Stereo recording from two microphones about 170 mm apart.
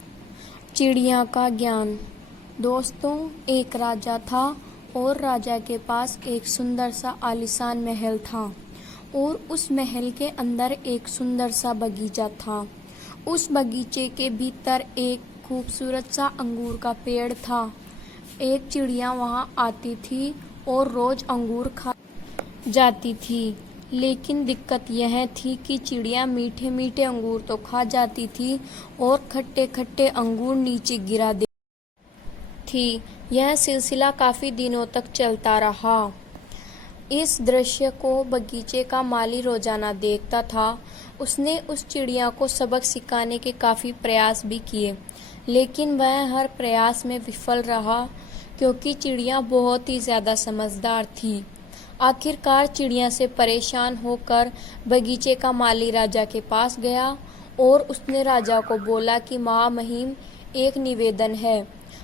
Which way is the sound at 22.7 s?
35° left (ahead or behind).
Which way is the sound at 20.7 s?
5° left (ahead or behind).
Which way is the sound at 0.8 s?
35° left (ahead or behind).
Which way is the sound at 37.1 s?
20° left (ahead or behind).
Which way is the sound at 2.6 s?
15° left (ahead or behind).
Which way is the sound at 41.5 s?
20° left (ahead or behind).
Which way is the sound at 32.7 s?
35° left (ahead or behind).